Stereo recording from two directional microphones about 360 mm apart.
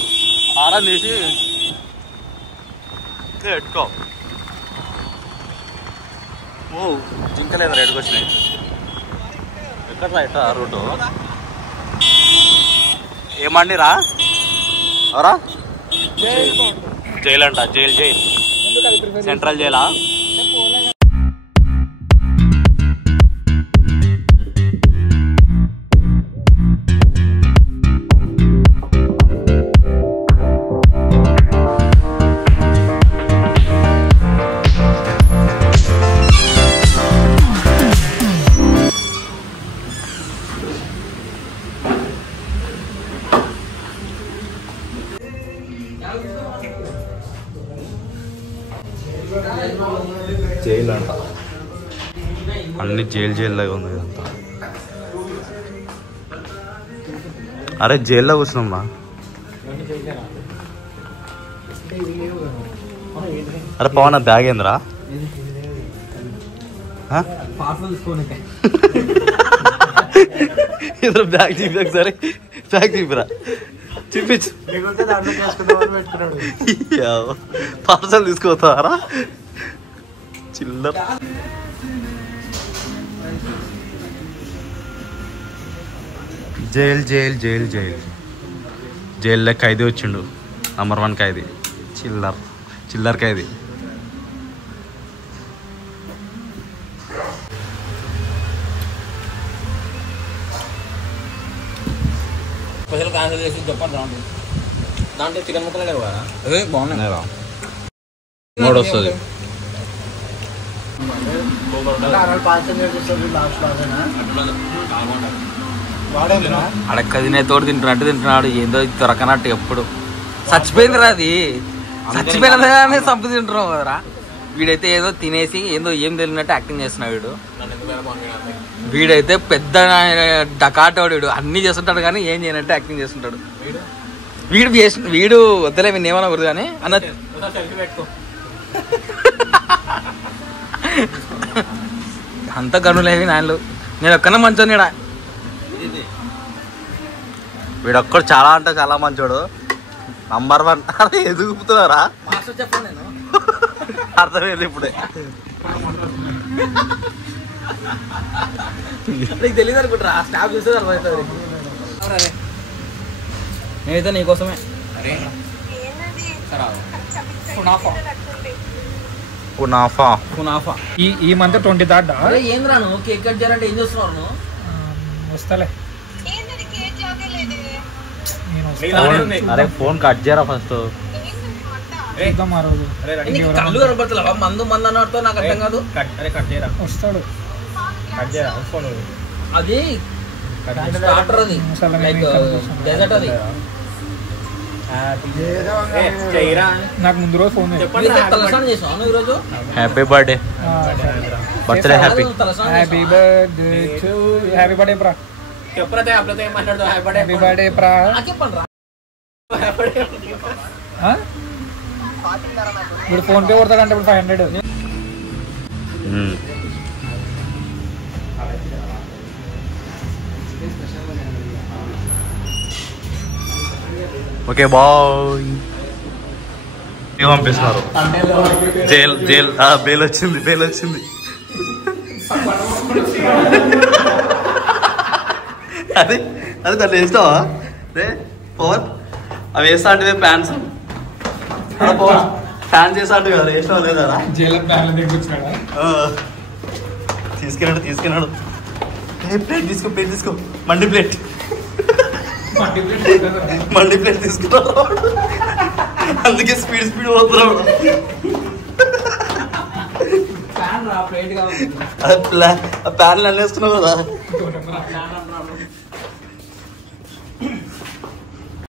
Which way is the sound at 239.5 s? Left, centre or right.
Centre.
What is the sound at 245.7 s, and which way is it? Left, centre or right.
A man's voice, centre.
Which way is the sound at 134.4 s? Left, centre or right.
Centre.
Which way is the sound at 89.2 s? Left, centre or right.
Centre.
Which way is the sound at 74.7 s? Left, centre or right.
Centre.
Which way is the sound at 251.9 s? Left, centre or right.
Centre.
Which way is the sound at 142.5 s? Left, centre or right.
Centre.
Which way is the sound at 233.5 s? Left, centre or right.
Centre.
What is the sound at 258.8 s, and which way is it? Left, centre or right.
Laughter, centre.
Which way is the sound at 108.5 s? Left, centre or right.
Centre.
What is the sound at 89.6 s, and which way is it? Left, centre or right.
Speech, centre.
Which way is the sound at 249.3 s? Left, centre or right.
Centre.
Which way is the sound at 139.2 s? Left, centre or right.
Centre.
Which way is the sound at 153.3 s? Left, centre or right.
Centre.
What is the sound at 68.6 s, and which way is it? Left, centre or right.
A woman's voice, centre.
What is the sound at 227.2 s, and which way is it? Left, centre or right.
A man's voice, centre.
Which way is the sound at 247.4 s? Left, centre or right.
Centre.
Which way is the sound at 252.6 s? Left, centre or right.
Centre.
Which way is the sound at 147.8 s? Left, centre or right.
Centre.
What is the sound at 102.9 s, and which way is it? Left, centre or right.
Speech, centre.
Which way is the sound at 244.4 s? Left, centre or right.
Centre.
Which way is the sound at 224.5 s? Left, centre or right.
Centre.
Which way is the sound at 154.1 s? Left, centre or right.
Centre.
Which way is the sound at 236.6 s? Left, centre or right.
Centre.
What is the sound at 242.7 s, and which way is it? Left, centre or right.
A man's voice, centre.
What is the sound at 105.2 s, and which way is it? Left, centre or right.
Speech, centre.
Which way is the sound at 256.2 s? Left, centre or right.
Centre.